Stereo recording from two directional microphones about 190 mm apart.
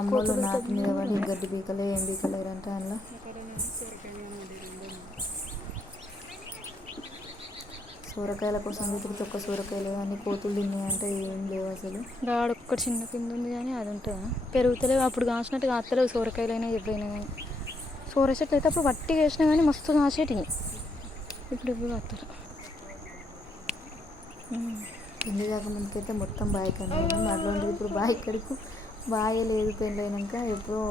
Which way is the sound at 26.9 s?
25° left (ahead or behind).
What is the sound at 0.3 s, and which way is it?
A woman's voice, 15° left (ahead or behind).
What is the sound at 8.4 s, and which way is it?
A woman's voice, 20° left (ahead or behind).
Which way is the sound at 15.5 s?
5° right (ahead or behind).